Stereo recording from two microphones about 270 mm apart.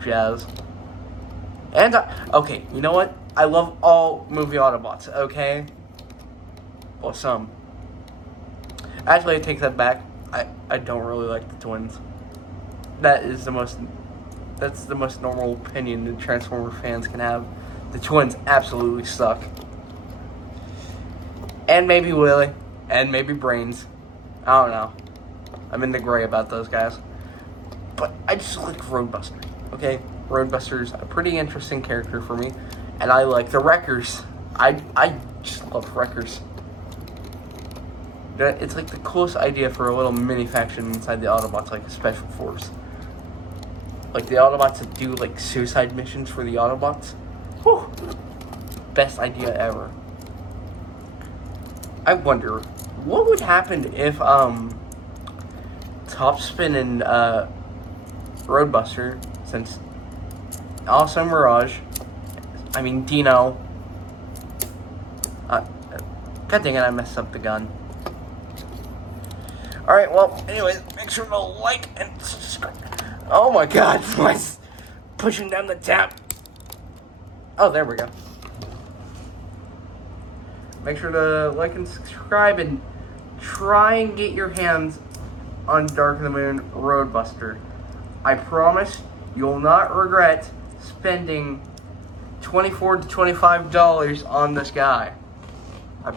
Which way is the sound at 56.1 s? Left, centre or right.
Centre.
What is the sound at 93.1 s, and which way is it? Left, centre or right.
Speech, centre.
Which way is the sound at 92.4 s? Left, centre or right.
Centre.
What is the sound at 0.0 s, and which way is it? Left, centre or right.
A man's voice, centre.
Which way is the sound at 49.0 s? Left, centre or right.
Centre.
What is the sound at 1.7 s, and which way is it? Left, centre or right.
A man's voice, centre.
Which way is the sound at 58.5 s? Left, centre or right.
Centre.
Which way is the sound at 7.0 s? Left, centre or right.
Centre.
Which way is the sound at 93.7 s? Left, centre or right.
Centre.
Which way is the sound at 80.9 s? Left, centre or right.
Centre.